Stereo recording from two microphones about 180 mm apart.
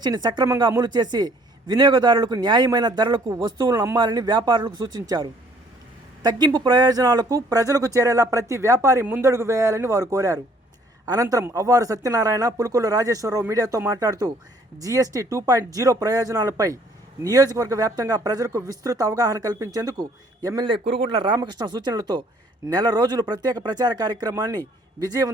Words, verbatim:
సక్రమంగా అమలు చేసి వినియోగదారులకు న్యాయమైన ధరలకు వస్తువులను అమ్మాలని వ్యాపారులకు సూచించారు. తగ్గింపు ప్రయోజనాలకు ప్రజలకు చేరేలా ప్రతి వ్యాపారి ముందడుగు వేయాలని వారు కోరారు. అనంతరం అవ్వారు సత్యనారాయణ, పులుకొల్లు రాజేశ్వరరావు మీడియాతో మాట్లాడుతూ జీఎస్టీ టూ పాయింట్ జీరో ప్రయోజనాలపై నియోజకవర్గ వ్యాప్తంగా ప్రజలకు విస్తృత అవగాహన కల్పించేందుకు ఎమ్మెల్యే కురుగుంట్ల రామకృష్ణ సూచనలతో నెల రోజులు ప్రత్యేక ప్రచార కార్యక్రమాన్ని విజయవంతం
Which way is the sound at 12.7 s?
20° right (ahead or behind).